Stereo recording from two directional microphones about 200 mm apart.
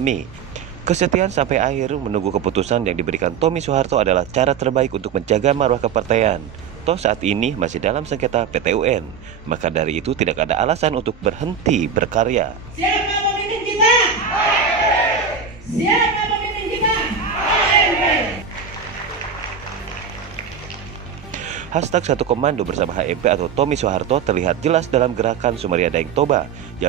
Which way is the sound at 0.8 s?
35° right (ahead or behind).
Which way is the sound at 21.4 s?
35° right (ahead or behind).